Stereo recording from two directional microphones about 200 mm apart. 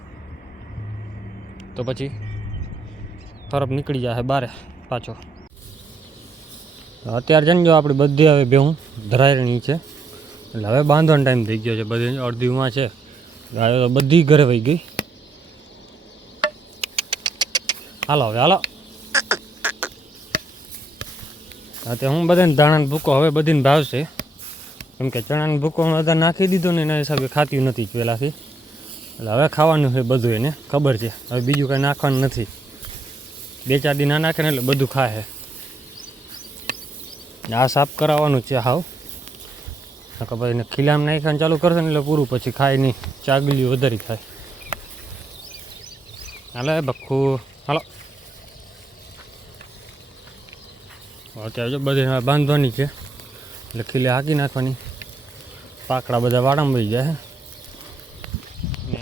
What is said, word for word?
તો પછી તરફ નીકળી જાય બારે પાછો. અત્યારે છે ને જો આપણી બધી હવે ભેહું ધરાયણી છે એટલે હવે બાંધવાનો ટાઈમ થઈ ગયો છે. બધી અડધીમાં છે ગાયો તો બધી ઘરે વહી ગઈ. હાલો હવે હાલો. અત્યારે હું બધાને ધાણાનો ભૂકો હવે બધીને ભાવશે કેમ કે ચણાનો ભૂકો બધા નાખી દીધો ને એના હિસાબે ખાતી નથી પહેલાંથી એટલે હવે ખાવાનું છે બધું એને ખબર છે. હવે બીજું કાંઈ નાખવાનું નથી. બે ચાર દી ના નાખે ને એટલે બધું ખાય. આ સાફ કરાવવાનું છે હાવ ખબર એને ખીલામાં નાખવાનું ચાલુ કરશે ને એટલે પૂરું પછી ખાય નહીં. ચાગલીઓ વધારે ખાય. હાલો બખું હાલો. અત્યારે જો બધી બાંધવાની છે એટલે ખીલે હાકી નાખવાની. પાકડા બધા વાળામાં વહી જાય.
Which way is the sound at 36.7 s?
45° right (ahead or behind).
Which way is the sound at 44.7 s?
30° right (ahead or behind).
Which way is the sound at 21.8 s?
15° right (ahead or behind).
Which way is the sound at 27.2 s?
10° right (ahead or behind).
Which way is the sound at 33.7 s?
10° right (ahead or behind).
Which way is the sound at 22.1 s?
Centre (ahead or behind).